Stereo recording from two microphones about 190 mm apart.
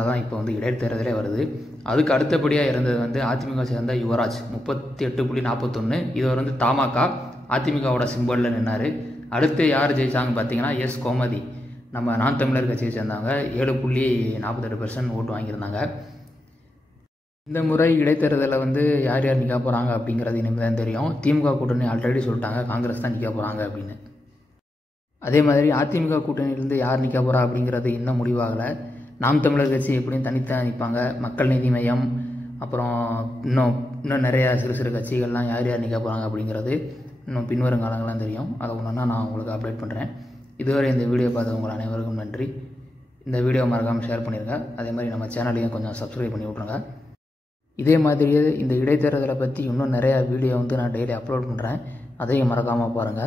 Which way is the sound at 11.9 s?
10° left (ahead or behind).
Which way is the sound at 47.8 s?
15° left (ahead or behind).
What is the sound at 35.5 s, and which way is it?
A man's voice, 5° left (ahead or behind).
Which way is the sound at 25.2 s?
15° left (ahead or behind).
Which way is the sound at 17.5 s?
10° left (ahead or behind).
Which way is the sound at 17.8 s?
10° left (ahead or behind).